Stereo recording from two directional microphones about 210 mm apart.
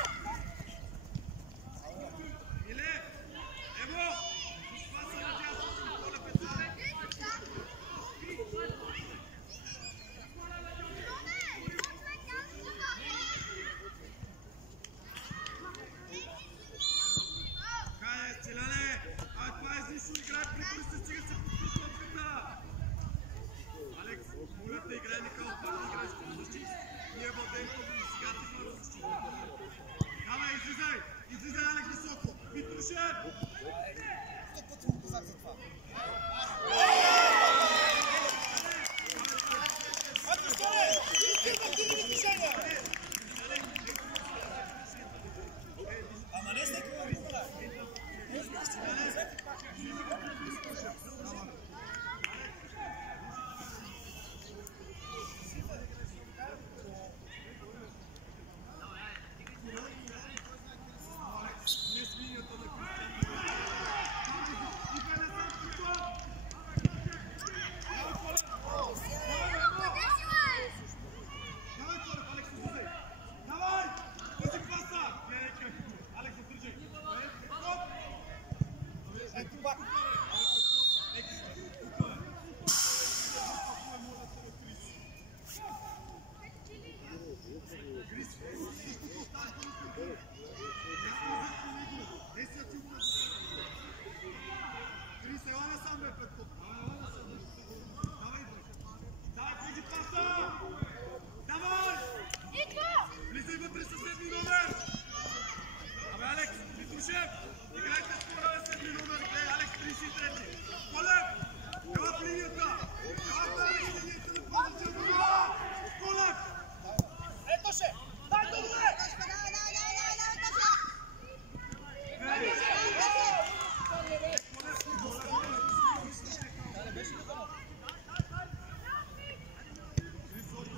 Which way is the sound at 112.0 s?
45° right (ahead or behind).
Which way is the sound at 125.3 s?
30° left (ahead or behind).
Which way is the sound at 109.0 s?
45° right (ahead or behind).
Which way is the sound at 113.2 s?
45° right (ahead or behind).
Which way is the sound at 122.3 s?
45° right (ahead or behind).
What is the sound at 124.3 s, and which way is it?
Run, 45° right (ahead or behind).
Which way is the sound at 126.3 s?
45° right (ahead or behind).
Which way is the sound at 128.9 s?
45° right (ahead or behind).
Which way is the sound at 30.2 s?
45° right (ahead or behind).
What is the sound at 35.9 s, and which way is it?
Crowd, 35° right (ahead or behind).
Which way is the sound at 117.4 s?
45° right (ahead or behind).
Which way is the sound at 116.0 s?
30° right (ahead or behind).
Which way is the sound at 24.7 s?
45° right (ahead or behind).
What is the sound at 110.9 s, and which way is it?
Children playing, 45° right (ahead or behind).